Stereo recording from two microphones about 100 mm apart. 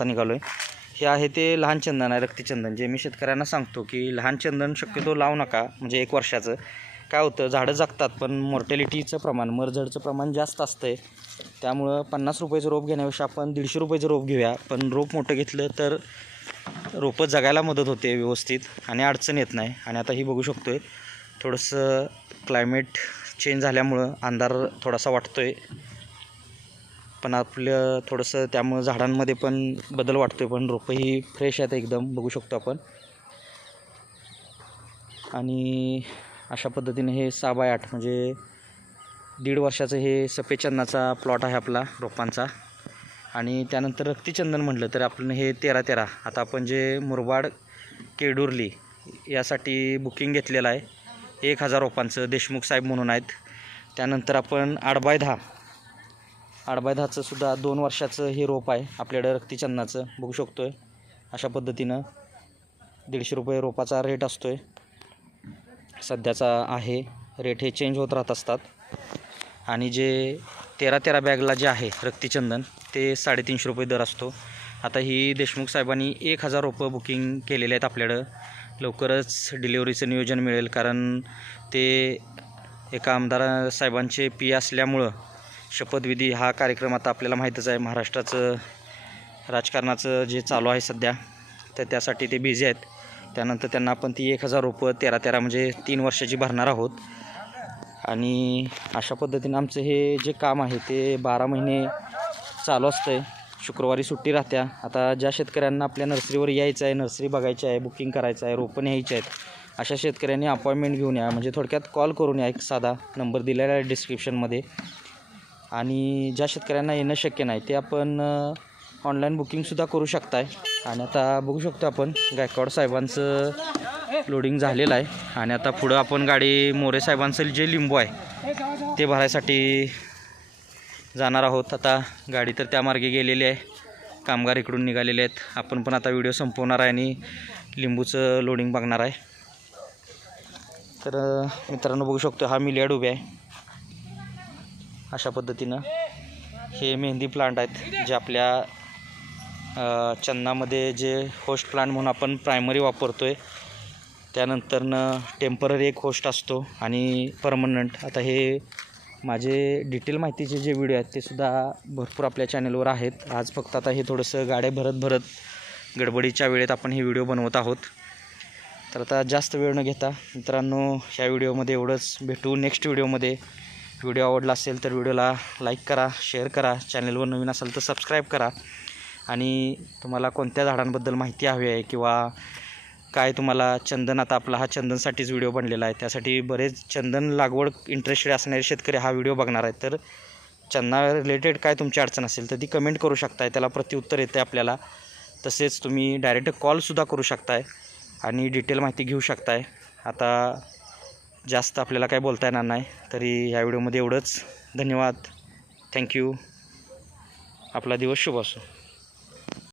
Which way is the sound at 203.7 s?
15° left (ahead or behind).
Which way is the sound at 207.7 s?
10° left (ahead or behind).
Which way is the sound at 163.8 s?
45° left (ahead or behind).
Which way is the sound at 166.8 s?
10° left (ahead or behind).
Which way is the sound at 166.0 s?
25° left (ahead or behind).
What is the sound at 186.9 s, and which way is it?
Speech, 30° left (ahead or behind).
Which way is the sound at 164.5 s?
70° left (ahead or behind).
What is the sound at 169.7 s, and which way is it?
Speech, 65° left (ahead or behind).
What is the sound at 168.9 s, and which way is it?
Speech, 45° left (ahead or behind).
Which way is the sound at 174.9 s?
25° left (ahead or behind).